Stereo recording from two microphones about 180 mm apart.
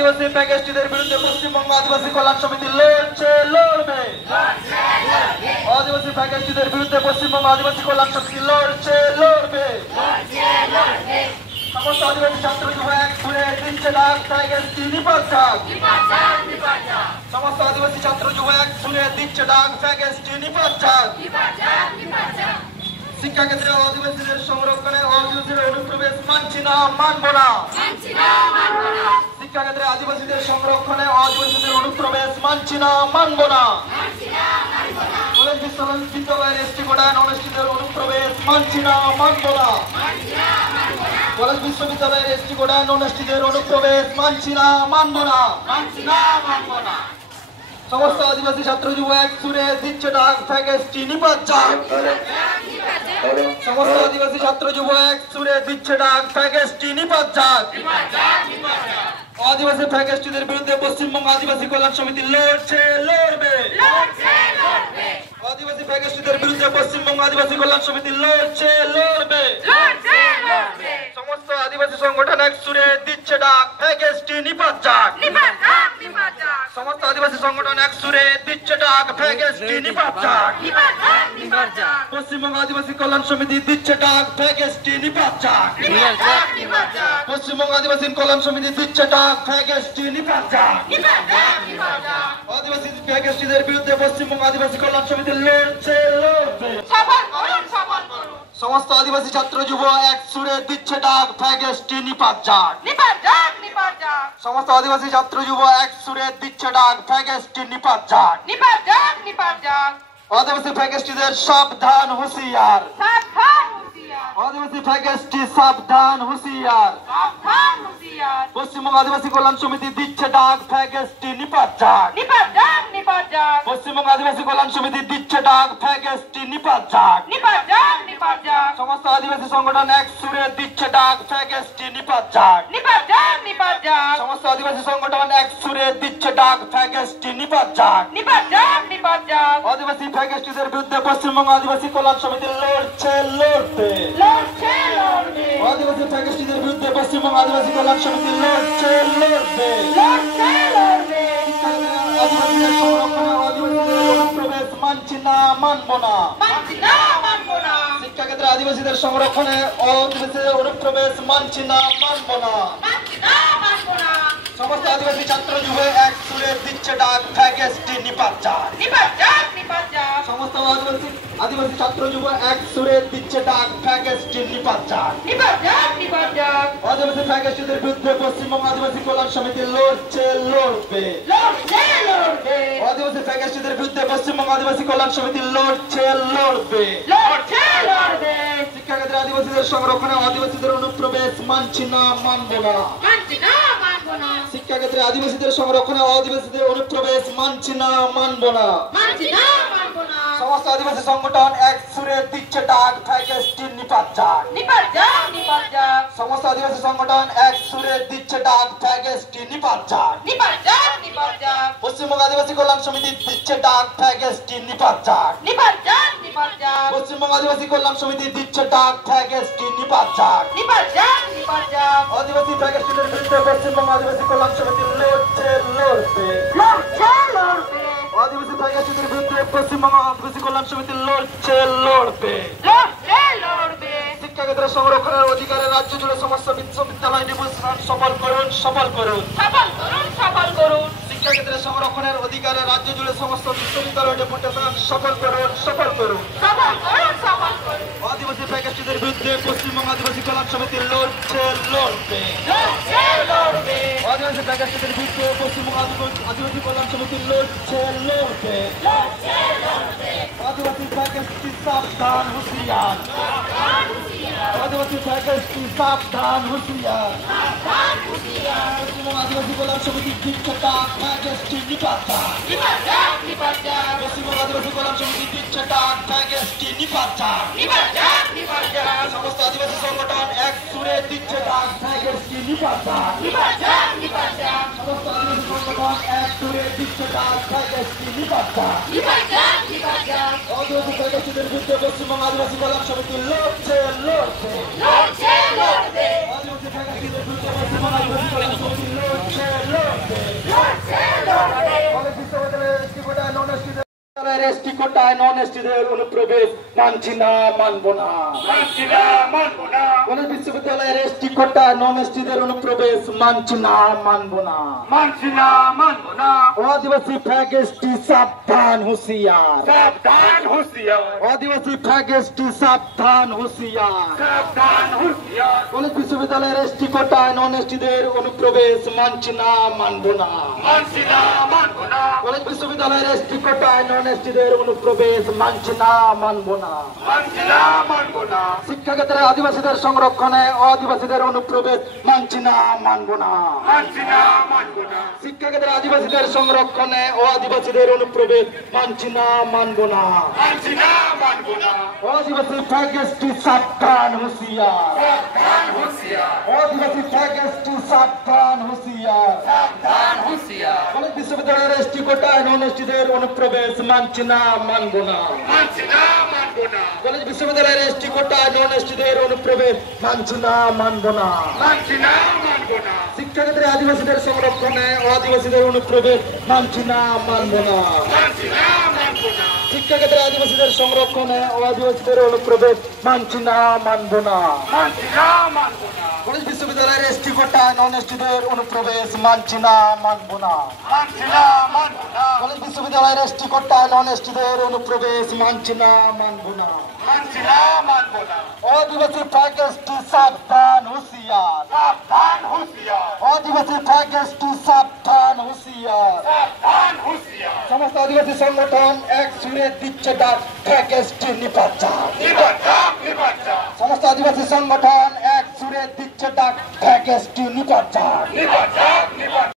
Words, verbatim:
আদিবাসী প্যাকেজটিদের বিরুদ্ধে পশ্চিমবঙ্গ আদিবাসী কল্যাণ সমিতি লড়ছে লড়বে আদিবাসী প্যাকেজটিদের বিরুদ্ধে পশ্চিমবঙ্গ আদিবাসী কল্যাণ সমিতি লড়ছে লড়বে সমস্ত আদিবাসী ছাত্র যুব এক ঘুরে দিচ্ছে ডাক প্যাকেজটি নিপাত যাক সমস্ত আদিবাসী ছাত্র যুব এক ঘুরে দিচ্ছে ডাক প্যাকেজটি নিপাত যাক শিক্ষা ক্ষেত্রে আদিবাসীদের সংরক্ষণে আদিবাসীদের অনুপ্রবেশ মানছি না মানব না শিক্ষা ক্ষেত্রে আদিবাসীদের সংরক্ষণে আদিবাসীদের অনুপ্রবেশ মানছি না মানব না কলেজ বিশ্ববিদ্যালয়ের এসটি কোটায় অনুষ্ঠিতের অনুপ্রবেশ মানছি না মানব না কলেজ বিশ্ববিদ্যালয়ের এসটি কোটায় অনুষ্ঠিতের অনুপ্রবেশ মানছি না মানব না সমস্ত আদিবাসী ছাত্র যুব এক সুরে দিচ্ছে ডাক প্যাকেজটি নিপাত যাক সমস্ত আদিবাসী ছাত্র যুব এক সুরে দিচ্ছে ডাক প্যাকেজটি নিপাত যাক আদিবাসী প্যাকেজটিদের বিরুদ্ধে পশ্চিমবঙ্গ আদিবাসী কল্যাণ সমিতি লড়ছে লড়বে আদিবাসী প্যাকেজটিদের বিরুদ্ধে পশ্চিমবঙ্গ আদিবাসী কল্যাণ সমিতি লড়ছে লড়বে সমস্ত আদিবাসী সংগঠন এক সুরে দিচ্ছে ডাক প্যাকেজটি নিপাত যাক সমস্ত আদিবাসী সংগঠন এক সুরে দিচ্ছে ডাক প্যাকেজটি নিপাত যাক পশ্চিমবঙ্গ আদিবাসী কল্যাণ সমিতি দিচ্ছে ডাক প্যাকেজটি নিপাত যাক পশ্চিমবঙ্গ আদিবাসী কল্যাণ সমিতি দিচ্ছে ডাক প্যাকেজটি নিপাত যাক আদিবাসী প্যাকেজটিদের বিরুদ্ধে পশ্চিমবঙ্গ আদিবাসী কল্যাণ সমিতি লড়ছে লড়বে সমস্ত আদিবাসী ছাত্র যুব এক সুরে দিচ্ছে ডাক প্যাকেজটি নিপাত যাক সমস্ত আদিবাসী ছাত্র যুব এক সুরে দিচ্ছে ডাক প্যাকেজটি নিপাত যাক আদিবাসী প্যাকেজটিদের সাবধান হুঁশিয়ার আদিবাসী প্যাকেজটি সাবধান হুঁশিয়ার পশ্চিমবঙ্গ আদিবাসী কল্যাণ সমিতি দিচ্ছে ডাক প্যাকেজটি নিপাত যাক পশ্চিমবঙ্গ আদিবাসী কল্যাণ সমিতি দিচ্ছে ডাক প্যাকেজটি নিপাত যাক সমস্ত আদিবাসী সংগঠন এক সুরে দিচ্ছে ডাক প্যাকেজটি নিপাত যাক সমস্ত আদিবাসী সংগঠন এক সুরে দিচ্ছে ডাক প্যাকেজটি নিপাত যাক আদিবাসী প্যাকেজটিদের বিরুদ্ধে পশ্চিমবঙ্গ আদিবাসী কল্যাণ সমিতি লড়ছে লড়বে আদিবাসী প্যাকেজটিদের বিরুদ্ধে পশ্চিমবঙ্গ আদিবাসী কল্যাণ সমিতি লড়ছে লড়বে আদিবাসীদের সংরক্ষণে আদিবাসীদের অনুপ্রবেশ মানছি না মানব না শিক্ষা ক্ষেত্রে আদিবাসীদের সংরক্ষণে আদিবাসীদের অনুপ্রবেশ মানছি না মানব না সমস্ত আদিবাসী ছাত্র যুব এক সুরে দিচ্ছে ডাক প্যাকেজটি নিপাত যাক সমস্ত আদিবাসী আদিবাসী ছাত্র যুব এক সুরে দিচ্ছে ডাক প্যাকেজটি নিপাত যাক আদিবাসী প্যাকেজটিদের বিরুদ্ধে পশ্চিমবঙ্গ আদিবাসী কল্যাণ সমিতি লড়ছে লড়বে আদিবাসী প্যাকেজটিদের বিরুদ্ধে পশ্চিমবঙ্গ আদিবাসী কল্যাণ সমিতি লড়ছে লড়বে শিক্ষা ক্ষেত্রে আদিবাসীদের সংরক্ষণে আদিবাসীদের অনুপ্রবেশ মানছি না মানব না শিক্ষা ক্ষেত্রে আদিবাসীদের সংরক্ষণে আদিবাসীদের অনুপ্রবেশ মানছি না মানব না সমস্ত আদিবাসী সংগঠন এক সুরে দিচ্ছে ডাক প্যাকেজটি নিপাত যাক সমস্ত আদিবাসী সংগঠন এক সুরে দিচ্ছে ডাক প্যাকেজটি নিপাত যাক পশ্চিমবঙ্গ আদিবাসী কল্যাণ সমিতি দিচ্ছে ডাক প্যাকেজটি নিপাত যাক নিপাত যাক নিপাত যাক পশ্চিমবঙ্গ আদিবাসী কল্যাণ সমিতি দিচ্ছে ডাক ফ্যাগেস্টি নিপাত যাক নিপাত যাক নিপাত যাক আদিবাসী ফ্যাগেস্টিদের বিরুদ্ধে পশ্চিমবঙ্গ আদিবাসী কল্যাণ সমিতি লড়ছে লড়বে লড়ছে লড়বে আদিবাসী ফ্যাগেস্টিদের বিরুদ্ধে পশ্চিমবঙ্গ আদিবাসী কল্যাণ সমিতি লড়ছে লড়বে লড়ছে লড়বে শিক্ষাক্ষেত্রে সংরক্ষণের অধিকারে রাজ্য জুড়ে সমস্ত বিশ্ববিদ্যালয় নিবন্ধন সফল করুন সফল করুন সফল করুন সফল করুন শিক্ষাক্ষেত্রে সংরক্ষণের অধিকারে রাজ্য জুড়ে সমস্ত বিশ্ববিদ্যালয় ডেপুটেশন সফল করুন সফল করুন সফল করুন সফল করুন আদিবাসী ফ্যাগেস্টিদের বিরুদ্ধে পশ্চিমবঙ্গ আদিবাসী কল্যাণ সমিতি লড়ছে লড়বে লড়ছে লড়বে আদিবাসী ফ্যাগেস্টিদের বিরুদ্ধে পশ্চিমবঙ্গ আদিবাসী কল্যাণ সমিতি লড়ছে লড়বে লড়ছে লড়বে আদিবাসী ফ্যাগেস্টি সাবধান হুঁশিয়ার আদিবাসী ফ্যাগেস্টি সাবধান হুঁশিয়ার সাবধান হুঁশিয়ার পশ্চিমবঙ্গ আদিবাসী কল্যাণ সমিতি দিচ্ছে ডাক ফ্যাগেস্টি নিপাত যাক নিপাত যাক নিপাত যাক পশ্চিমবঙ্গ আদিবাসী কল্যাণ সমিতি দিচ্ছে ডাক ফ্যাগেস্টি নিপাত যাক নিপাত যাক নিপাত যাক সমস্ত আদিবাসী সংগঠন এক সুরে দিচ্ছে ডাক ফ্যাগেস্টি নিপাত যাক নিপাত যাক নিপাত যাক সমস্ত আদিবাসী সংগঠন এক সুরে দিচ্ছে ডাক ফ্যাগেস্টি নিপাত যাক নিপাত যাক নিপাত যাক আদিবাসী ফ্যাগেস্টিদের বিরুদ্ধে পশ্চিমবঙ্গ আদিবাসী কল্যাণ সমিতি লড়ছে লড়বে লড়ছে লড়বে আদিবাসী ফ্যাগেস্টিদের বিরুদ্ধে পশ্চিমবঙ্গ আদিবাসী কল্যাণ সমিতি লড়ছে লড়বে লড়ছে লড়বে কলেজ বিশ্ববিদ্যালয়ের এসটি কোটায় নন এসটিদের এসটি কোটায় নন এসটিদের অনুপ্রবেশ মানছি না মানবো না মানছি না মানবো না কলেজ বিশ্ববিদ্যালয়ের এসটি কোটায় নন এসটিদের অনুপ্রবেশ মানছি না মানবো না মানছি না মানবো না আদিবাসী ফ্যাগেস্টি সাবধান হুঁশিয়ার সাবধান হুঁশিয়ার আদিবাসী ফ্যাগেস্টি সাবধান হুঁশিয়ার সাবধান হুঁশিয়ার কলেজ বিশ্ববিদ্যালয়ের এসটি কোটায় নন এসটিদের অনুপ্রবেশ মানছি না মানবো না মানছি না মানবো না কলেজ বিশ্ববিদ্যালয়ের এসটি কোটায় নন এসটিদের অনুপ্রবেশ মানছি না মানবো না মানছি না মানবো না শিক্ষাক্ষেত্রে আদিবাসীদের সংরক্ষণে আদিবাসীদের অনুপ্রবেশ মানছি না মানবো না মানছি না মানবো না শিক্ষাক্ষেত্রে আদিবাসীদের সংরক্ষণে আদিবাসীদের অনুপ্রবেশ মানছি না মানবো না মানছি না মানবো না আদিবাসী ফ্যাগেস্টি সাবধান হুঁশিয়ার সাবধান হুঁশিয়ার আদিবাসী ফ্যাগেস্টি সাবধান হুঁশিয়ার সাবধান হুঁশিয়ার কলেজ বিশ্ববিদ্যালয়ের এসটি কোটায় নন এসটিদের অনুপ্রবেশ মানছি না মানবো না মানছি না মানবো না কলেজ বিশ্ববিদ্যালয়ের এসটি কোটায় নন এসটিদের অনুপ্রবেশ মানছি না মানবো না মানছি না মানবো না শিক্ষাক্ষেত্রে আদিবাসীদের সংরক্ষণে আদিবাসীদের অনুপ্রবেশ মানছি না মানবো না মানছি না মানবো না শিক্ষাক্ষেত্রে আদিবাসীদের সংরক্ষণে আদিবাসীদের অনুপ্রবেশ মানছি না মানবো না মানছি না মানবো না কলেজ বিশ্ববিদ্যালয়ের এসটি কোটায় নন এসটিদের অনুপ্রবেশ মানছি না মানবো না মানছি না মানবো না কলেজ বিশ্ববিদ্যালয়ের এসটি কোটায় নন এসটিদের অনুপ্রবেশ মানছি না মানবো না মানছি না মানবো না আদিবাসী ফ্যাগেস্টি সাবধান হুঁশিয়ার সাবধান হুঁশিয়ার আদিবাসী ফ্যাগেস্টি সাবধান হুঁশিয়ার সাবধান হুঁশিয়ার সমস্ত আদিবাসী সংগঠন এক সুরে দিচ্ছে ডাক ফ্যাগেস্টি নিপাত যাক নিপাত যাক নিপাত যাক সমস্ত আদিবাসী সংগঠন এক সুরে দিচ্ছে ডাক ফ্যাগেস্টি নিপাত যাক নিপাত যাক নিপাত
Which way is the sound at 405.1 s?
30° left (ahead or behind).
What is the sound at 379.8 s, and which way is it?
Speech, 75° left (ahead or behind).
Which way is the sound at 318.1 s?
55° right (ahead or behind).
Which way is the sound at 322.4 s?
40° right (ahead or behind).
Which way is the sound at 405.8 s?
40° left (ahead or behind).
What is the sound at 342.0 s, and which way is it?
A man's voice, 50° left (ahead or behind).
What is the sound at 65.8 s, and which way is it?
A man's voice, 20° right (ahead or behind).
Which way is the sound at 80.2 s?
10° right (ahead or behind).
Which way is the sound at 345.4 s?
90° left.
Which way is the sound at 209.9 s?
25° left (ahead or behind).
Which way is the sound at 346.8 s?
70° left (ahead or behind).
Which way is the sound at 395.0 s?
45° left (ahead or behind).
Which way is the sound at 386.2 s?
75° left (ahead or behind).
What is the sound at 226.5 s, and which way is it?
A man's voice, 15° left (ahead or behind).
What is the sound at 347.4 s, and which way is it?
A man's voice, 45° left (ahead or behind).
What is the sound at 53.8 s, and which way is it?
A man's voice, 20° right (ahead or behind).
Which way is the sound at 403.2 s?
20° left (ahead or behind).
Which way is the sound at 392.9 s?
25° left (ahead or behind).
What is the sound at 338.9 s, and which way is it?
A man's voice, 5° left (ahead or behind).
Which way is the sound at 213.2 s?
20° left (ahead or behind).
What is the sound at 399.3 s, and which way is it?
Speech, 25° left (ahead or behind).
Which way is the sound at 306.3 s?
50° right (ahead or behind).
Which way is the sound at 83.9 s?
30° right (ahead or behind).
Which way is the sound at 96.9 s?
5° left (ahead or behind).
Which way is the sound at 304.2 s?
25° right (ahead or behind).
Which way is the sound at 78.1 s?
5° right (ahead or behind).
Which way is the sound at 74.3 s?
5° right (ahead or behind).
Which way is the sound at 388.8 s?
25° left (ahead or behind).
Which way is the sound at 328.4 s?
75° left (ahead or behind).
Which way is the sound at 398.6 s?
40° left (ahead or behind).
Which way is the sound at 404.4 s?
45° left (ahead or behind).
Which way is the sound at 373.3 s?
70° left (ahead or behind).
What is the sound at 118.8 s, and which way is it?
Speech, centre (ahead or behind).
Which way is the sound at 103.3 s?
Centre (ahead or behind).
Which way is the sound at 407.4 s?
50° left (ahead or behind).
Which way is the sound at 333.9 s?
65° right (ahead or behind).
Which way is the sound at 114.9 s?
15° right (ahead or behind).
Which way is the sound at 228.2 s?
20° left (ahead or behind).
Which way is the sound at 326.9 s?
5° left (ahead or behind).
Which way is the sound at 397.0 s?
50° left (ahead or behind).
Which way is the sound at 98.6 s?
5° left (ahead or behind).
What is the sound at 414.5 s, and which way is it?
A man's voice, 45° left (ahead or behind).